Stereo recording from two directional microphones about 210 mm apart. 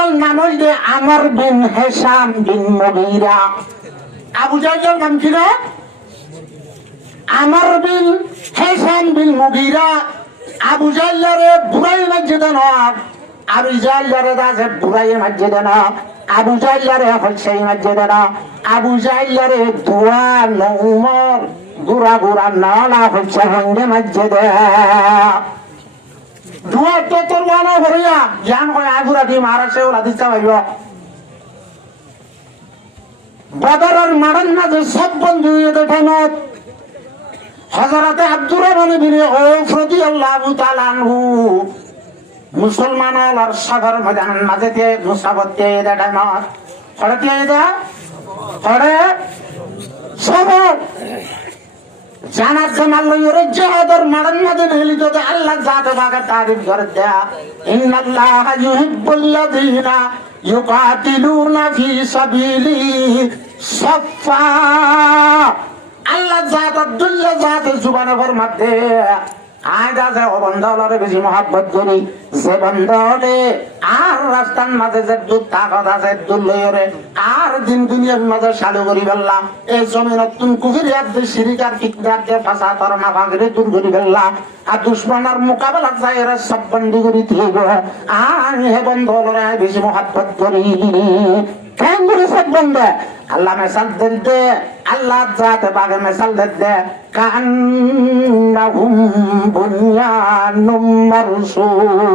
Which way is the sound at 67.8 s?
15° right (ahead or behind).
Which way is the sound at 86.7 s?
15° right (ahead or behind).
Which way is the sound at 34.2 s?
15° right (ahead or behind).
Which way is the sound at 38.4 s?
15° right (ahead or behind).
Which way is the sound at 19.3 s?
15° right (ahead or behind).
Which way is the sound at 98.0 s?
15° right (ahead or behind).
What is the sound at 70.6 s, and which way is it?
Speech, 15° right (ahead or behind).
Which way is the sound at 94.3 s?
15° right (ahead or behind).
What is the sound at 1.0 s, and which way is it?
A man's voice, 15° right (ahead or behind).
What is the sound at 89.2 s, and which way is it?
A man's voice, 15° right (ahead or behind).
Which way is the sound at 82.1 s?
15° right (ahead or behind).